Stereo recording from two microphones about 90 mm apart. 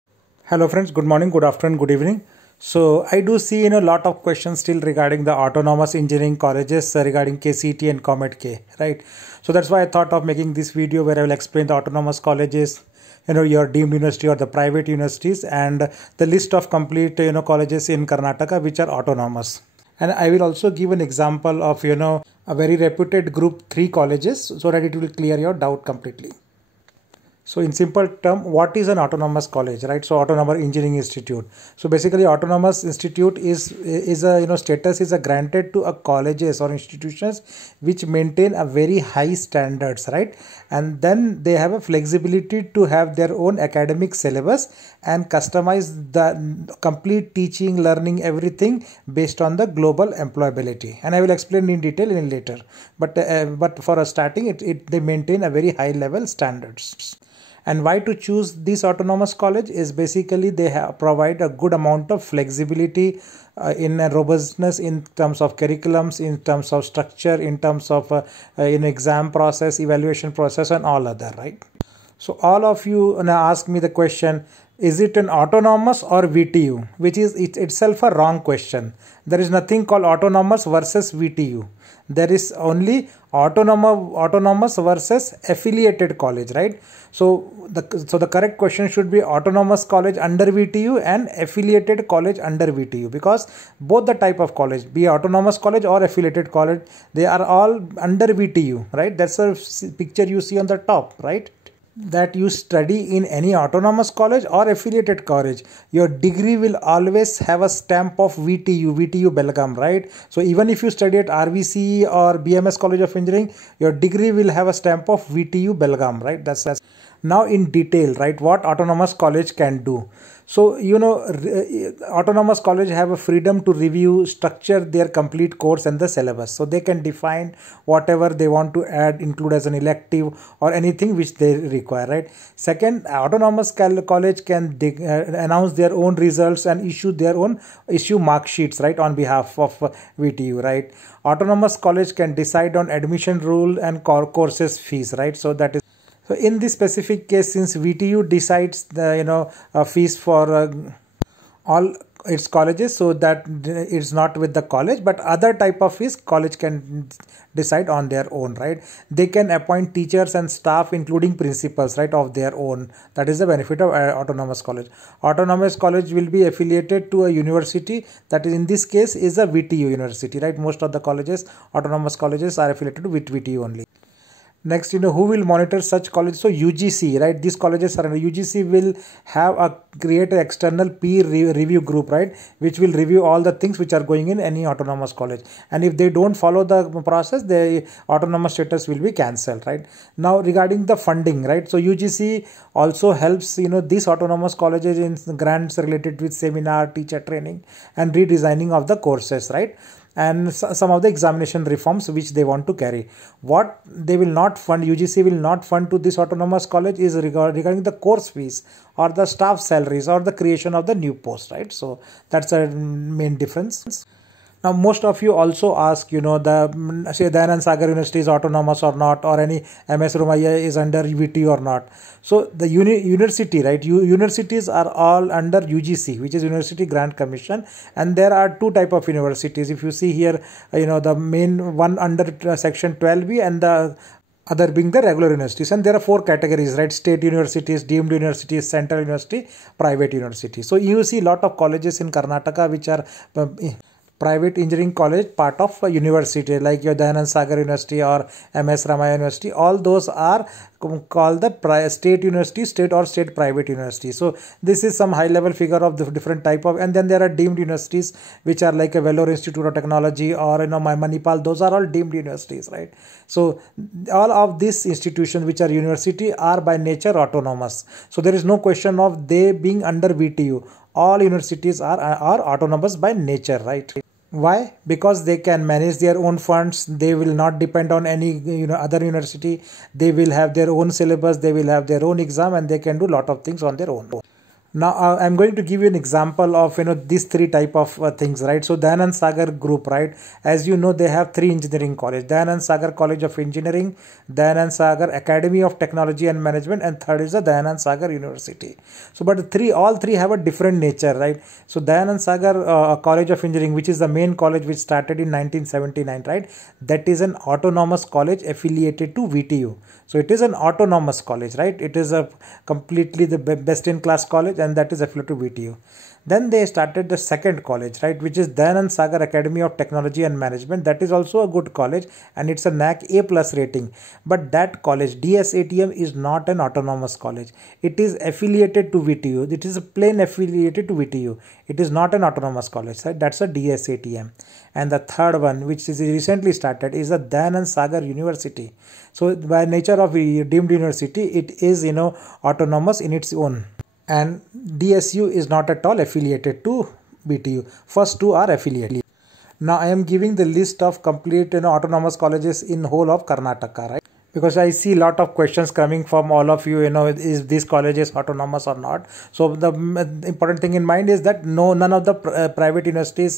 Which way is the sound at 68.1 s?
45° right (ahead or behind).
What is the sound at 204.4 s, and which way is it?
Speech, 35° right (ahead or behind).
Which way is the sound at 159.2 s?
35° right (ahead or behind).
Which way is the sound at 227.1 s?
30° right (ahead or behind).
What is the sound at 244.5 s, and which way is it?
A man's voice, 35° right (ahead or behind).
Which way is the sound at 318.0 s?
30° right (ahead or behind).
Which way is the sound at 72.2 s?
35° right (ahead or behind).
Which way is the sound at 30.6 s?
35° right (ahead or behind).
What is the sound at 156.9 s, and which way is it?
Speech, 15° right (ahead or behind).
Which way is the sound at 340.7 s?
30° right (ahead or behind).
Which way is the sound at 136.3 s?
25° right (ahead or behind).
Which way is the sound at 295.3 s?
35° right (ahead or behind).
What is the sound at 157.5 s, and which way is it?
Speech, 30° right (ahead or behind).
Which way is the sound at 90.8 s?
30° right (ahead or behind).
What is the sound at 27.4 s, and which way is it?
Speech, 30° right (ahead or behind).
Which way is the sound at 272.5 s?
35° right (ahead or behind).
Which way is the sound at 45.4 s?
35° right (ahead or behind).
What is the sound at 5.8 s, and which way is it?
Speech, 35° right (ahead or behind).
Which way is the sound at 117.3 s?
30° right (ahead or behind).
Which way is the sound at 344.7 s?
35° right (ahead or behind).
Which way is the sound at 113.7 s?
40° right (ahead or behind).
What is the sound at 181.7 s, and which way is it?
Speech, 30° right (ahead or behind).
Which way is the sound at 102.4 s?
35° right (ahead or behind).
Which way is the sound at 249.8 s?
30° right (ahead or behind).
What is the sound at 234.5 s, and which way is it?
A man's voice, 40° right (ahead or behind).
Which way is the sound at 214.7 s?
25° right (ahead or behind).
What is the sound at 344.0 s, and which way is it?
A woman's voice, 50° right (ahead or behind).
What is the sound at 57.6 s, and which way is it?
Speech, 40° right (ahead or behind).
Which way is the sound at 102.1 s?
55° right (ahead or behind).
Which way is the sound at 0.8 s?
15° right (ahead or behind).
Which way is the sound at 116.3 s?
55° right (ahead or behind).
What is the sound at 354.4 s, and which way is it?
Speech, 25° right (ahead or behind).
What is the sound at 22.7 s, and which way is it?
Speech, 45° right (ahead or behind).